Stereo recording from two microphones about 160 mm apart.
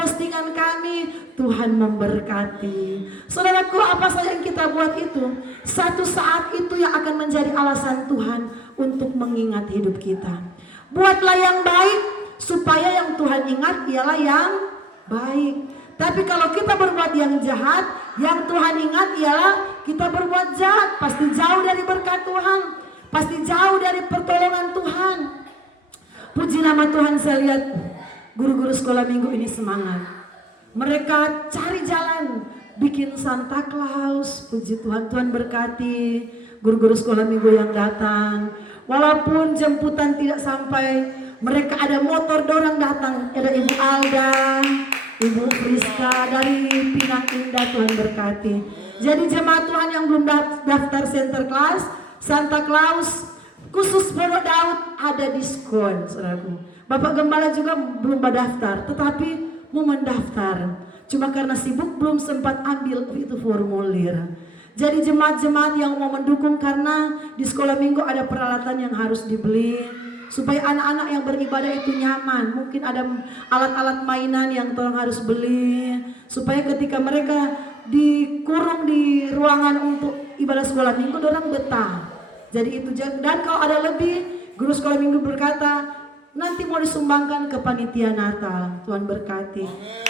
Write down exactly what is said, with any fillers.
postingan kami. Tuhan memberkati. Saudaraku, apa saja yang kita buat itu, satu saat itu yang akan menjadi alasan Tuhan untuk mengingat hidup kita. Buatlah yang baik, supaya yang Tuhan ingat ialah yang baik. Tapi kalau kita berbuat yang jahat, yang Tuhan ingat ialah kita berbuat jahat, pasti jauh dari berkat Tuhan, pasti jauh dari pertolongan Tuhan. Puji nama Tuhan, saya lihat guru-guru sekolah minggu ini semangat. Mereka cari jalan, bikin Santa Claus. Puji Tuhan, Tuhan berkati guru-guru sekolah minggu yang datang. Walaupun jemputan tidak sampai, mereka ada motor dorong datang. Ada Ibu Alda, Ibu Friska dari Pinang Indah, Tuhan berkati. Jadi jemaat Tuhan yang belum daftar center class, Santa Claus khusus Pondok Daud ada diskon, saudaraku. Bapak Gembala juga belum daftar, tetapi mau mendaftar. Cuma karena sibuk belum sempat ambil itu formulir. Jadi jemaat-jemaat yang mau mendukung, karena di sekolah minggu ada peralatan yang harus dibeli supaya anak-anak yang beribadah itu nyaman. Mungkin ada alat-alat mainan yang tolong harus beli supaya ketika mereka dikurung di ruangan untuk ibadah sekolah minggu, orang betah. Jadi itu, dan kalau ada lebih, guru sekolah minggu berkata nanti mau disumbangkan ke panitia Natal. Tuhan berkati.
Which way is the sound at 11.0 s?
10° left (ahead or behind).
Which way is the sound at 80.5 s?
10° left (ahead or behind).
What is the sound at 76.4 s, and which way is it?
Speech, 5° left (ahead or behind).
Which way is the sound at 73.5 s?
10° left (ahead or behind).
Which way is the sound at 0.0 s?
10° left (ahead or behind).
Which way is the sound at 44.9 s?
40° right (ahead or behind).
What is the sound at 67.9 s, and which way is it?
Speech, 10° left (ahead or behind).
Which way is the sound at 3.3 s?
10° left (ahead or behind).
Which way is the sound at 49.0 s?
10° left (ahead or behind).